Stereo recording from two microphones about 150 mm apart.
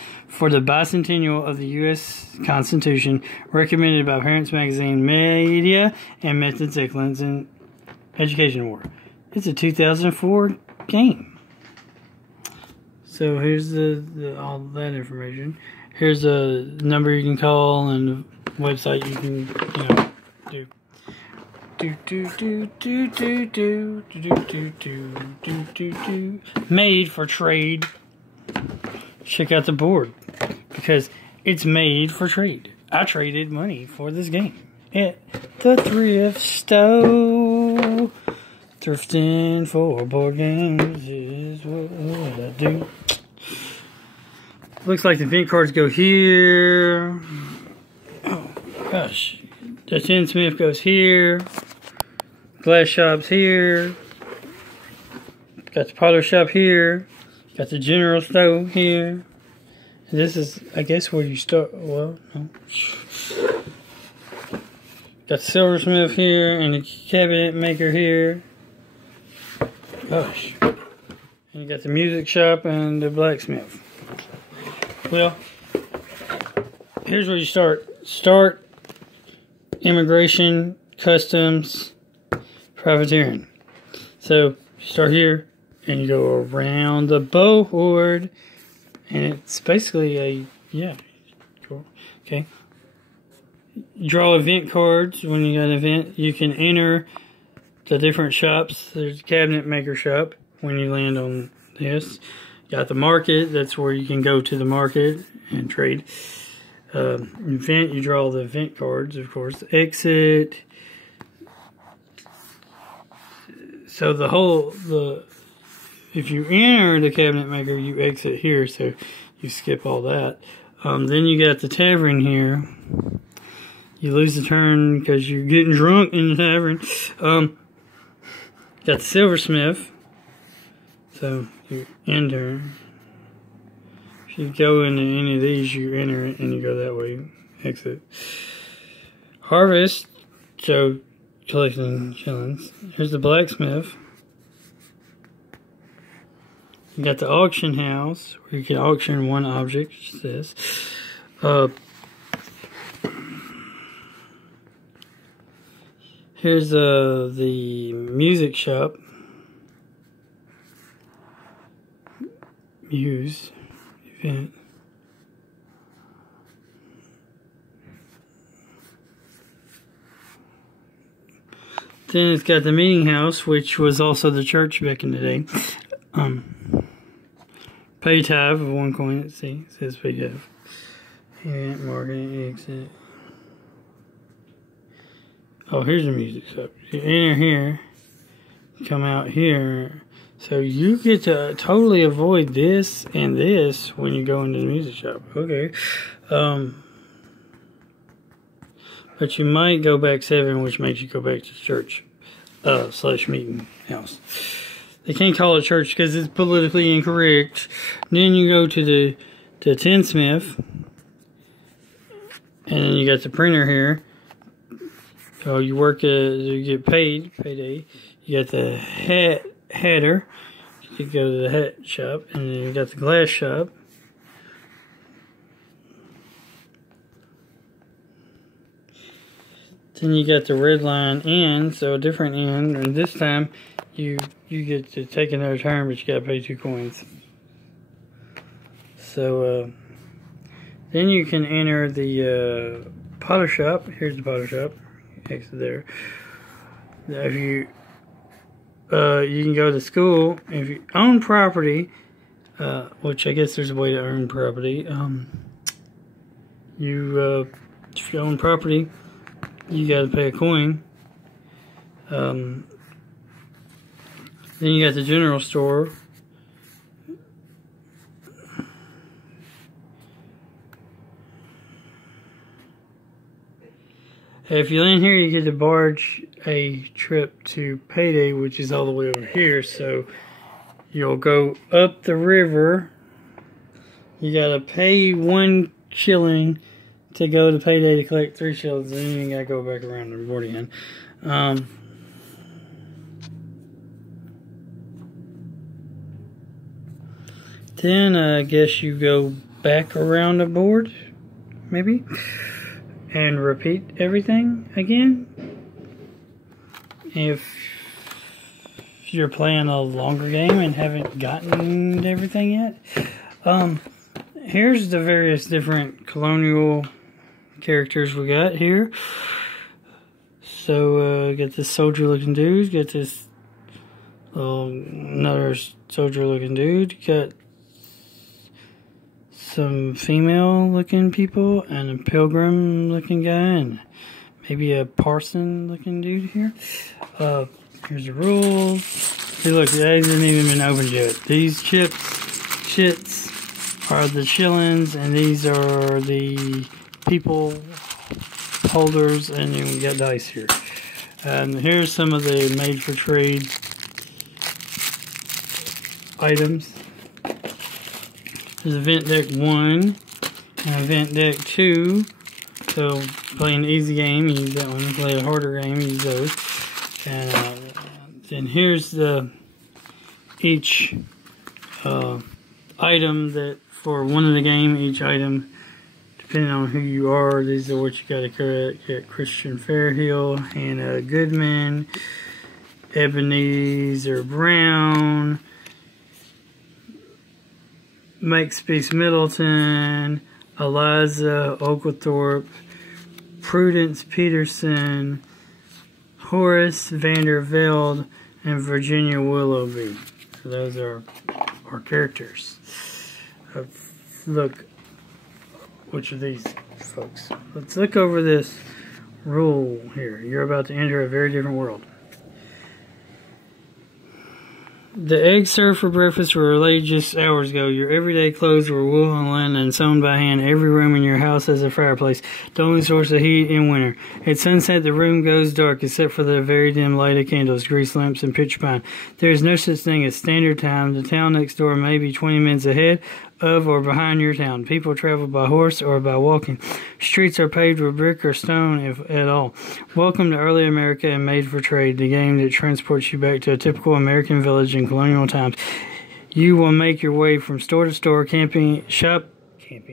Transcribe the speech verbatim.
for the bicentennial of the U S Constitution, recommended by Parents Magazine Media and Methods Excellence in Education Award. It's a two thousand four game. So here's the, the all that information. Here's a number you can call and a website you can, you know, do. Do do do do do do do do do do do do. Made for trade. Check out the board because it's made for trade. I traded money for this game at the thrift store. Thrifting for board games is what I do. Looks like the event cards go here. Oh gosh, the Tin Smith goes here. Glass Shop's here. Got the Potter Shop here. Got the General Store here. And this is, I guess, where you start. Well, no. Got the Silversmith here and the Cabinet Maker here. Gosh. And you got the Music Shop and the Blacksmith. Well, here's where you start. Start, Immigration, Customs, Privateering. So, you start here, and you go around the board, and it's basically a, yeah, okay. Draw event cards. When you got an event, you can enter the different shops. There's a Cabinet Maker Shop when you land on this. Got the market. That's where you can go to the market and trade. Um, event, you draw the event cards, of course. Exit. So the whole, the if you enter the Cabinet Maker, you exit here, so you skip all that. Um, then you got the Tavern here. You lose the turn because you're getting drunk in the tavern. Um, got the Silversmith. So you enter. If you go into any of these, you enter it and you go that way. Exit. Harvest. So collecting shillings. Here's the Blacksmith. You got the Auction House, where you can auction one object, which is this. Uh, here's uh, the Music Shop. Muse event. Then it's got the Meeting House, which was also the church back in the day. Um, pay tab of one coin. Let's see, it says pay tab. And marketing exit. Oh, here's the Music Shop. You enter here, come out here. So you get to totally avoid this and this when you go into the Music Shop. Okay. Um, but you might go back seven, which makes you go back to church uh, slash meeting house. They can't call it church because it's politically incorrect. Then you go to the, the Tinsmith. And then you got the printer here. So you work, uh, you get paid, payday. You got the hat. Hatter, you go to the hat shop, and then you got the glass shop. Then you got the red line end, so a different end, and this time you you get to take another turn, but you gotta pay two coins. So uh, then you can enter the uh, Potter Shop. Here's the Potter Shop. Exit there. Now if you uh, you can go to school if you own property, uh, which I guess there's a way to earn property. Um, you uh, if you own property, you got to pay a coin. Um, then you got the general store. If you land here, you get to barge a trip to Payday, which is all the way over here. So you'll go up the river. You got to pay one shilling to go to Payday to collect three shillings, and then you gotta go back around and board again. Um, then uh, I guess you go back around the board, maybe, and repeat everything again. If you're playing a longer game and haven't gotten everything yet. Um, here's the various different colonial characters we got here. So uh, got this soldier looking dude, got this little another soldier looking dude, got some female looking people and a pilgrim looking guy and maybe a parson looking dude here. Uh, here's the rules. See, look, the eggs haven't even been opened yet. These chips, shits are the shillings, and these are the people holders, and then we got dice here. And here's some of the made for trade items. There's event deck one and event deck two. So play an easy game, you use that one. Play a harder game, you use those. And uh, then here's the each uh, item that for one of the game, each item, depending on who you are, these are what you got to correct. Get Christian Fairhill, Hannah Goodman, Ebenezer Brown, Makepeace Middleton, Eliza Oglethorpe, Prudence Peterson, Horace Vandervelde, and Virginia Willoughby. So those are our characters. Uh, look, which of these folks? Let's look over this rule here. You're about to enter a very different world. The eggs served for breakfast were laid just hours ago. Your everyday clothes were wool and linen and sewn by hand. Every room in your house has a fireplace, the only source of heat in winter. At sunset, the room goes dark except for the very dim light of candles, grease lamps, and pitch pine. There is no such thing as standard time. The town next door may be twenty minutes ahead of or behind your town. People travel by horse or by walking. Streets are paved with brick or stone, if at all. Welcome to early America and Made for Trade, the game that transports you back to a typical American village in colonial times. You will make your way from store to store, camping, shop, camping.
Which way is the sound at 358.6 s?
45° left (ahead or behind).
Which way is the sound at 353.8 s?
20° left (ahead or behind).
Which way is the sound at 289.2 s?
20° left (ahead or behind).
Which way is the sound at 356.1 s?
75° left (ahead or behind).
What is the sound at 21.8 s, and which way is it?
Speech, 15° left (ahead or behind).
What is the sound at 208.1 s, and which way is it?
Speech, 40° left (ahead or behind).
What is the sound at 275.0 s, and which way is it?
Speech, 20° left (ahead or behind).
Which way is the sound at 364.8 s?
50° left (ahead or behind).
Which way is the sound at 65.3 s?
25° left (ahead or behind).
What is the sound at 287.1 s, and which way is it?
Speech, 25° left (ahead or behind).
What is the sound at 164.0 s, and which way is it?
Whispering, 55° left (ahead or behind).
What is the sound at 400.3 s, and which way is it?
Speech, 35° left (ahead or behind).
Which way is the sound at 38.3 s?
45° left (ahead or behind).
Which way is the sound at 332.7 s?
65° left (ahead or behind).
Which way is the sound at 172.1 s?
30° left (ahead or behind).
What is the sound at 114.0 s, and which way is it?
Speech, 35° left (ahead or behind).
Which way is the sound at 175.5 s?
60° left (ahead or behind).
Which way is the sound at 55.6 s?
10° left (ahead or behind).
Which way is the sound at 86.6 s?
35° left (ahead or behind).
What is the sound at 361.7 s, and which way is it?
Speech, 15° left (ahead or behind).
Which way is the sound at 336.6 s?
75° left (ahead or behind).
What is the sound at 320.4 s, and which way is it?
Speech, 50° left (ahead or behind).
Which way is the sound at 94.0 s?
55° left (ahead or behind).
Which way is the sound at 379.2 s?
25° left (ahead or behind).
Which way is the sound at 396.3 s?
20° left (ahead or behind).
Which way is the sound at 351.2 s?
65° left (ahead or behind).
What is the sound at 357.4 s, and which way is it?
Crushing, 45° left (ahead or behind).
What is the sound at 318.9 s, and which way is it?
Gasp, 45° left (ahead or behind).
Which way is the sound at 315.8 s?
25° left (ahead or behind).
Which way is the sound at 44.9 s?
10° left (ahead or behind).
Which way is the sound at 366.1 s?
30° left (ahead or behind).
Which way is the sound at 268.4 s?
40° left (ahead or behind).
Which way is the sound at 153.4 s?
40° left (ahead or behind).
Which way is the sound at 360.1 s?
45° left (ahead or behind).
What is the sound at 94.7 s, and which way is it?
Speech, 55° left (ahead or behind).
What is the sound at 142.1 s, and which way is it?
Speech, 50° left (ahead or behind).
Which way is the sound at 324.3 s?
60° left (ahead or behind).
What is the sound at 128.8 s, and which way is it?
Speech, 40° left (ahead or behind).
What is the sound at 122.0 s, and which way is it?
Speech, 60° left (ahead or behind).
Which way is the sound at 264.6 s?
35° left (ahead or behind).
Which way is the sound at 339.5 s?
65° left (ahead or behind).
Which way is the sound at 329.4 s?
70° left (ahead or behind).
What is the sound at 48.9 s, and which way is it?
Speech, 40° left (ahead or behind).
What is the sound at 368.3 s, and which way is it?
Speech, 45° left (ahead or behind).